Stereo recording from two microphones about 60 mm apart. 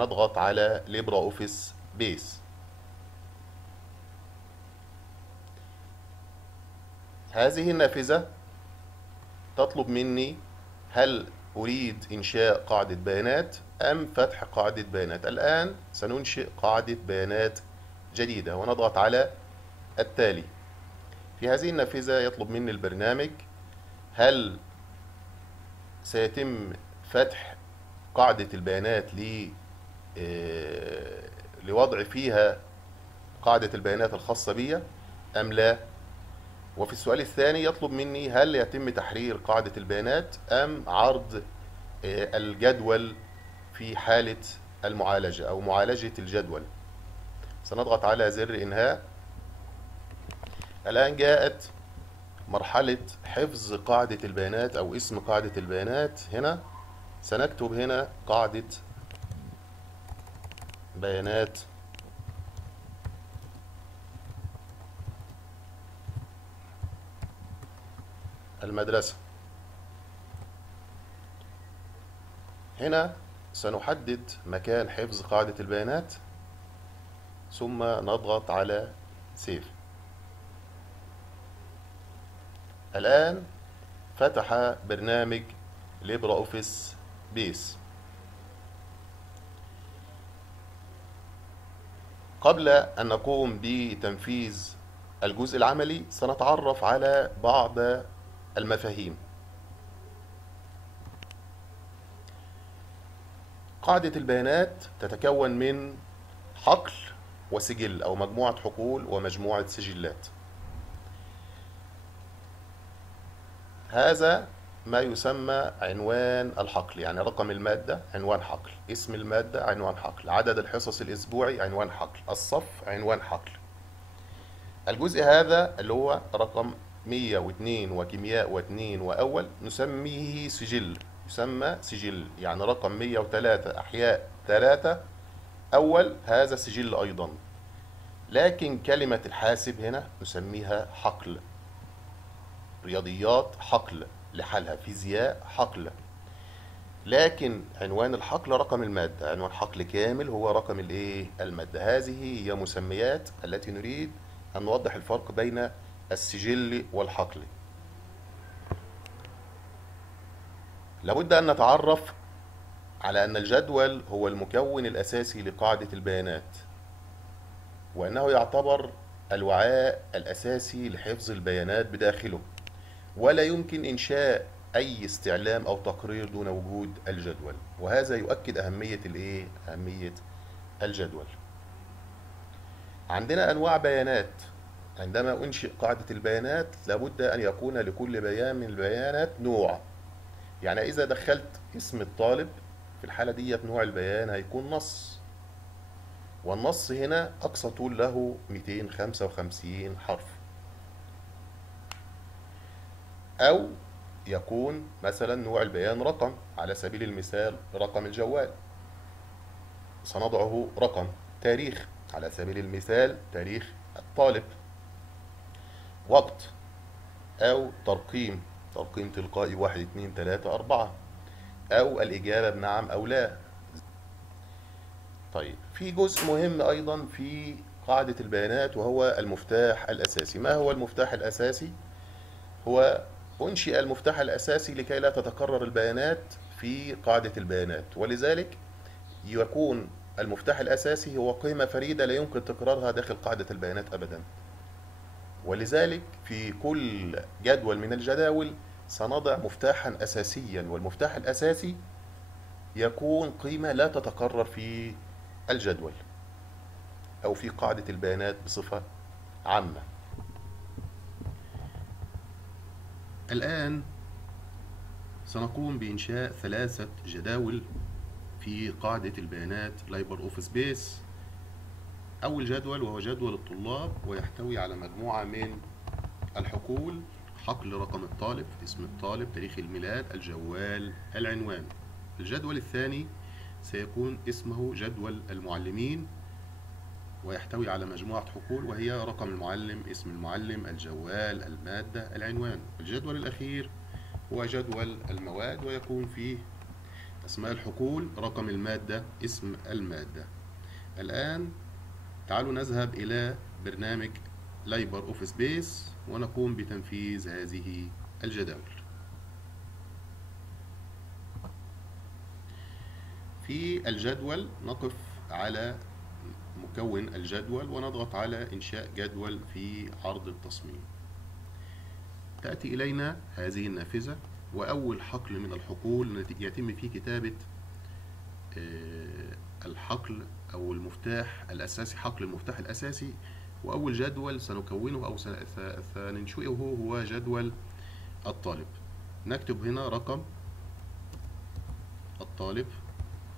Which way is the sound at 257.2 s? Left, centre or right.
Centre.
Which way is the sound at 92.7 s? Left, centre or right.
Centre.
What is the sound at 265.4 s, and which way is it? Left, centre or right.
Speech, centre.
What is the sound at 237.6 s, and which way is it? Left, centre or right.
Speech, centre.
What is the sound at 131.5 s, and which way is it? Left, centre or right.
Speech, centre.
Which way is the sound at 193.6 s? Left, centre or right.
Centre.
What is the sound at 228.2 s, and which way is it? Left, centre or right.
A man's voice, centre.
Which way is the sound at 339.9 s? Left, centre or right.
Left.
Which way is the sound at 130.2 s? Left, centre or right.
Centre.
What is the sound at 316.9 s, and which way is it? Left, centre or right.
Speech, centre.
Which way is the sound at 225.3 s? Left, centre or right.
Centre.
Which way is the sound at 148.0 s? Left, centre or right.
Centre.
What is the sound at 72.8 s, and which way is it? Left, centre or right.
Speech, centre.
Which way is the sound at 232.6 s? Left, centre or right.
Centre.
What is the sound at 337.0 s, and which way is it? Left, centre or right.
Speech, centre.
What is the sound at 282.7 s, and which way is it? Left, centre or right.
Speech, centre.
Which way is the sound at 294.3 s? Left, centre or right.
Left.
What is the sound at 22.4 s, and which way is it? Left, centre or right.
Speech, centre.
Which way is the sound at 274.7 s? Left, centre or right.
Centre.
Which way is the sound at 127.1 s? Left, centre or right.
Centre.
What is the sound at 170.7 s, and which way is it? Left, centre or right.
Speech, centre.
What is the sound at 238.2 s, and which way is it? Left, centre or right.
Speech, centre.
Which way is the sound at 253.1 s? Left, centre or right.
Centre.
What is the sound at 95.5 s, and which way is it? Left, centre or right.
Speech, centre.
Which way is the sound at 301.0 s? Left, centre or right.
Centre.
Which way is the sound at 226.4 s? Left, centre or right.
Centre.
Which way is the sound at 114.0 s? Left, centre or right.
Centre.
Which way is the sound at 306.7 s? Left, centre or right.
Centre.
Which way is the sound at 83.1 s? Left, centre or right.
Centre.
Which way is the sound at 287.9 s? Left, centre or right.
Left.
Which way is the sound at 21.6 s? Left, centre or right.
Centre.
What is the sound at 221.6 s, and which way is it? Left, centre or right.
A man's voice, centre.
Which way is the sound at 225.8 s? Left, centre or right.
Centre.